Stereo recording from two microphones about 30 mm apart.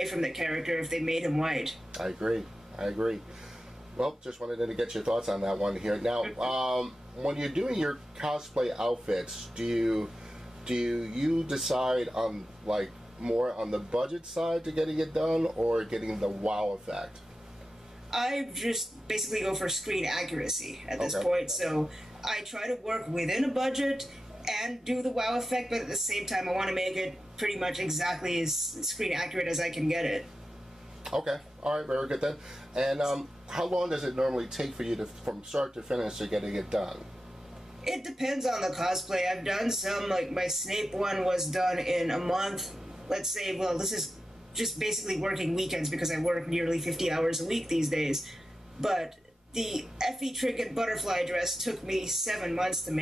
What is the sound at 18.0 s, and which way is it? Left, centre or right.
Speech, centre.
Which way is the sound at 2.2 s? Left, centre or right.
Right.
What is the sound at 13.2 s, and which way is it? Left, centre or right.
Speech, right.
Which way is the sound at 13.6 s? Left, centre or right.
Centre.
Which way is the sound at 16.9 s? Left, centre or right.
Right.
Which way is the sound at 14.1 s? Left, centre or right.
Centre.